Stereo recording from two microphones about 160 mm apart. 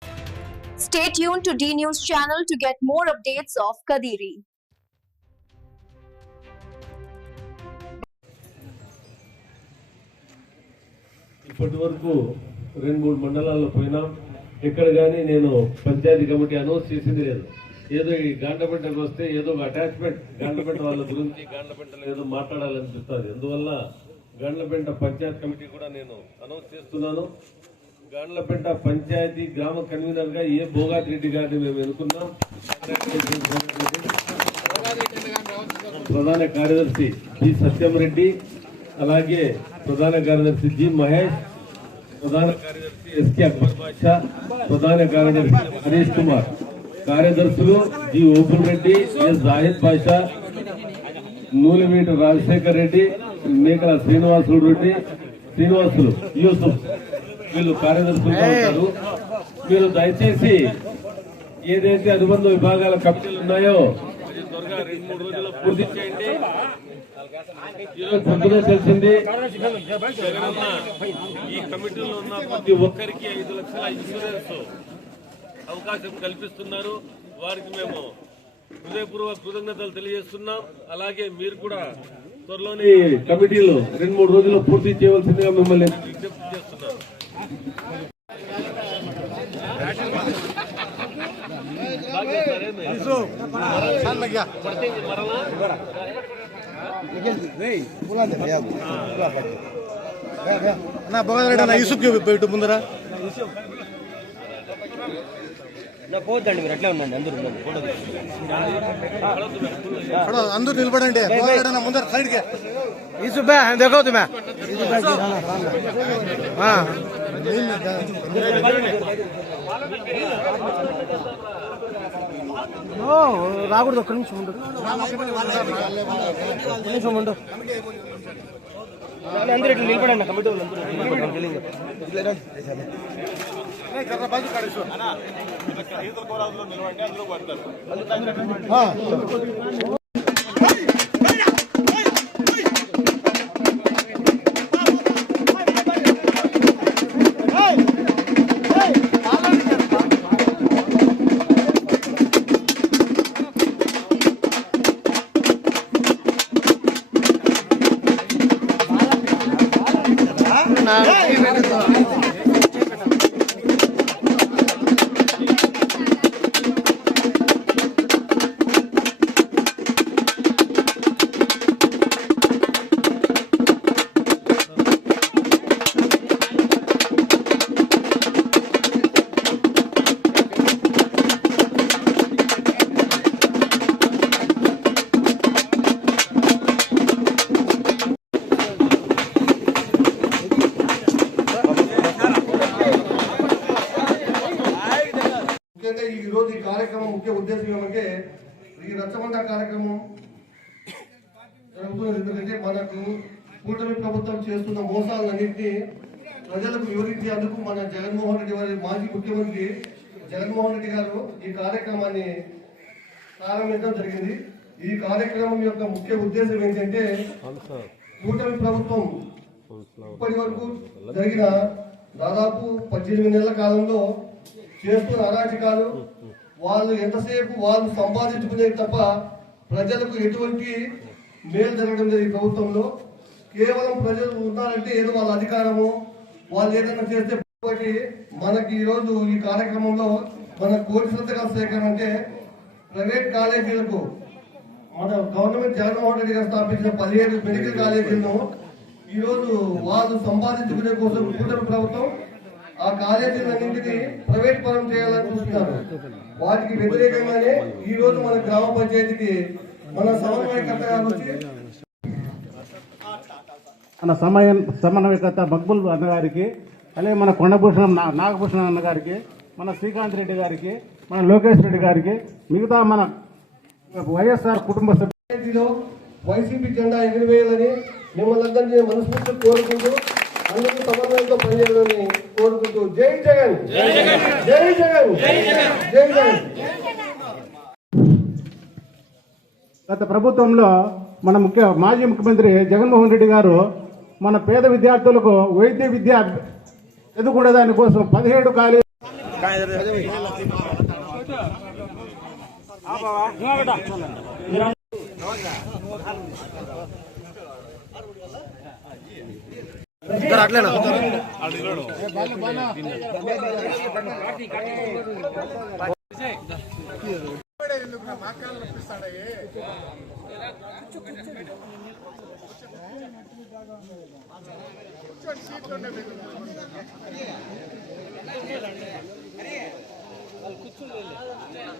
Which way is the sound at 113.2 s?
10° left (ahead or behind).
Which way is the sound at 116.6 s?
10° left (ahead or behind).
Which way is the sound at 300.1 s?
50° left (ahead or behind).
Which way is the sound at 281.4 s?
20° right (ahead or behind).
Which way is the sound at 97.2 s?
65° right (ahead or behind).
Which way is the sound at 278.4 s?
30° right (ahead or behind).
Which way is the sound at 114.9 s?
10° right (ahead or behind).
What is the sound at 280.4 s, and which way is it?
A man's voice, 60° left (ahead or behind).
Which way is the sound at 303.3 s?
50° left (ahead or behind).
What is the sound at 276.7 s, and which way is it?
Speech, 45° right (ahead or behind).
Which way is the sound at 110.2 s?
25° left (ahead or behind).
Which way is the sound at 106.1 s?
35° right (ahead or behind).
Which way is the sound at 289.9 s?
35° right (ahead or behind).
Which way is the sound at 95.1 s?
Centre (ahead or behind).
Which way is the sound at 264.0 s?
40° right (ahead or behind).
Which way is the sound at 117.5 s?
20° left (ahead or behind).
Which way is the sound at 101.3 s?
25° left (ahead or behind).